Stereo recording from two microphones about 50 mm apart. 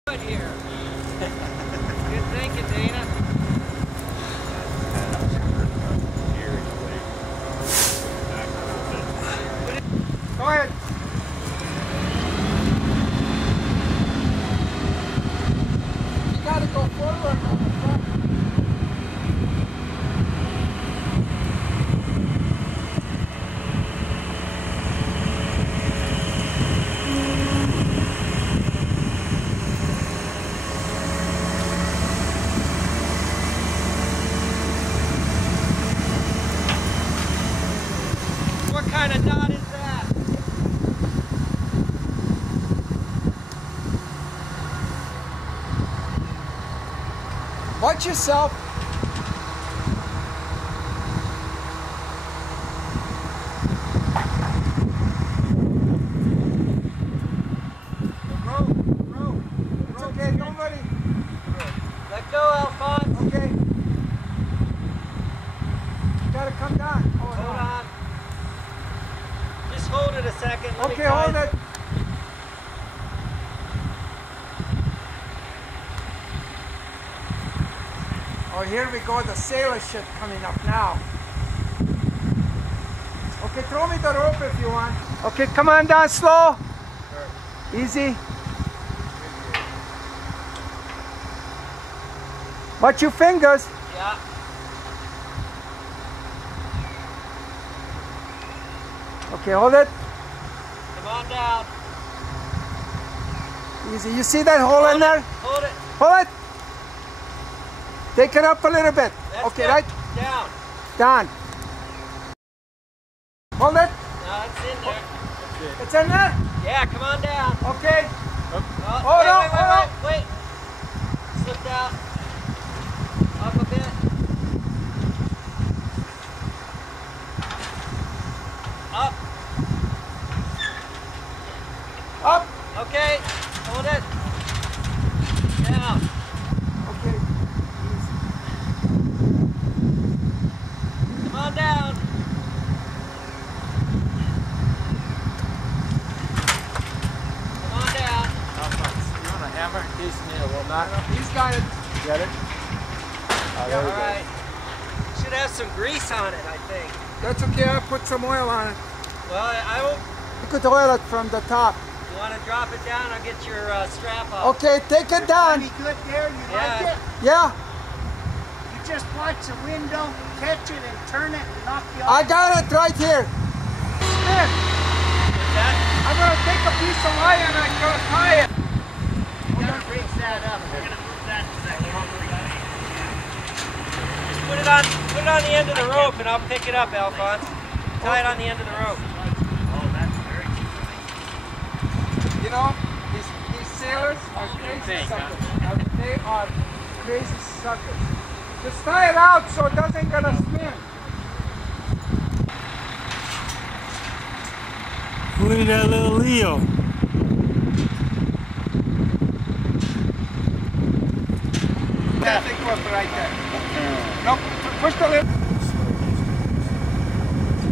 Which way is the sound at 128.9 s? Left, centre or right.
Centre.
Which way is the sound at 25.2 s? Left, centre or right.
Right.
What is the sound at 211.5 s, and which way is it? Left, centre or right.
Vehicle, centre.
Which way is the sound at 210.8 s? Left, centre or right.
Left.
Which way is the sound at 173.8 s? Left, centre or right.
Centre.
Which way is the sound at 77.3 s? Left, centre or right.
Right.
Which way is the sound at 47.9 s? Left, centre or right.
Centre.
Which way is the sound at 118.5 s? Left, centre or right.
Centre.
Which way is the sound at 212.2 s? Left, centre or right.
Centre.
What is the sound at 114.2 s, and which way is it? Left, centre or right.
Vehicle, centre.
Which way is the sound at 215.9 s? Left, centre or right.
Left.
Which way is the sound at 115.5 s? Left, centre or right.
Centre.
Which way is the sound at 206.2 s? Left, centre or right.
Centre.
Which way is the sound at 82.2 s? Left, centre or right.
Right.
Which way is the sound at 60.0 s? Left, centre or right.
Right.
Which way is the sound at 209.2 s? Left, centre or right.
Centre.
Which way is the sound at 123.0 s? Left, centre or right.
Centre.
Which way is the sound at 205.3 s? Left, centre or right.
Left.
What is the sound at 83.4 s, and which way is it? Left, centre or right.
Speech, right.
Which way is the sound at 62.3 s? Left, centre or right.
Centre.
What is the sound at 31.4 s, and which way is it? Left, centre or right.
Vehicle, centre.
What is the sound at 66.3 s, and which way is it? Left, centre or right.
Speech, centre.